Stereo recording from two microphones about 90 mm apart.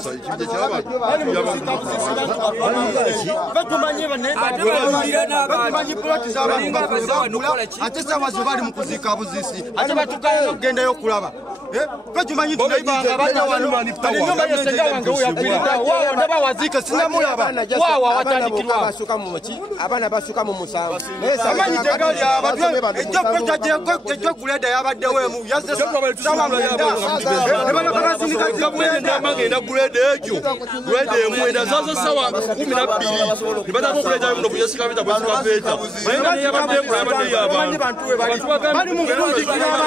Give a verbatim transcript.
ate sabazo bali mu kuzika buzisi ate batukale n'okugenda yo kulaba bajumanyi tunaibanga banya wano nyumba yesenga wange uyapirita wao ndaba wazika sinamulaba wao watandikirwa basuka mu muki abana basuka mu musango amanyi tegali abatu ejjo ejjo ejjo kuleda yabadde wemu yazze sama mwenda ebana bakasinika zibwenda magenda kuleda ejjo kuleda emwenda zazo sawa kumi na bbiri nibata ko kuleda muno kuyasika bita bwasuka beta bayina yabadde yabadde yaba bali mu kuzikira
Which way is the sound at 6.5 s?
35° right (ahead or behind).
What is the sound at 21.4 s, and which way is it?
Speech, 5° left (ahead or behind).